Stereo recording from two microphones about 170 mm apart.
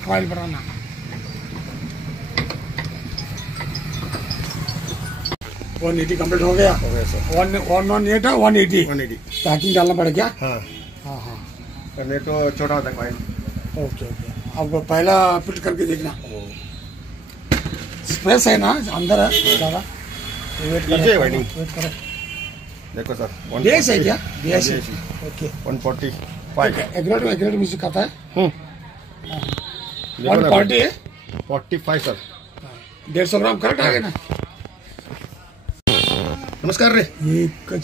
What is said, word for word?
Oil बढ़ाना। One eighty complete हो गया। वन वन वन एट है one eighty one eighty packing डालना पड़ेगा क्या? हाँ हाँ हाँ पहले तो छोटा होता है कॉइन। ओके ओके अब पहला फिट करके देखना। स्पेस है ना अंदर है ज़्यादा। वेट करो वेट करो देखो सर बेस है क्या? बेस है okay one forty five agreed agreed music आता है। वन फोर्टी है फोर्टी फाइव सर डेढ़ सौ ग्राम करेक्ट आ गया ना। नमस्कार रे।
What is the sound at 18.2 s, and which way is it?
Speech, 15° left (ahead or behind).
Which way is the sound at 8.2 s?
10° left (ahead or behind).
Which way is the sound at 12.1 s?
55° left (ahead or behind).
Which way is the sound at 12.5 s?
35° left (ahead or behind).